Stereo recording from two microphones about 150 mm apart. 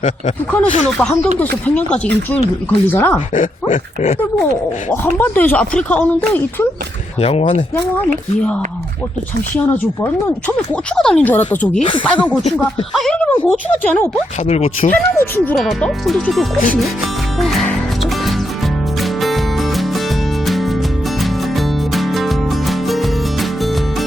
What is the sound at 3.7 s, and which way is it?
Speech, 50° left (ahead or behind).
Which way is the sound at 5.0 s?
10° left (ahead or behind).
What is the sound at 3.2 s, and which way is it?
Speech, 60° left (ahead or behind).